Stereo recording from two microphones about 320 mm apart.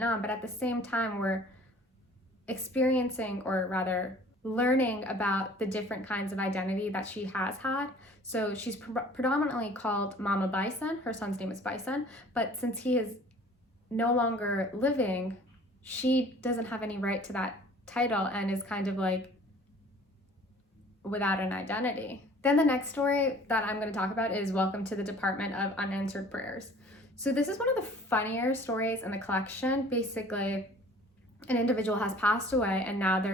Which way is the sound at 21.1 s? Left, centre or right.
Centre.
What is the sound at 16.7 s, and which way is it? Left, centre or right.
A woman's voice, centre.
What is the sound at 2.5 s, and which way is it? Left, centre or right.
Speech, centre.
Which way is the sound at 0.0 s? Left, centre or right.
Centre.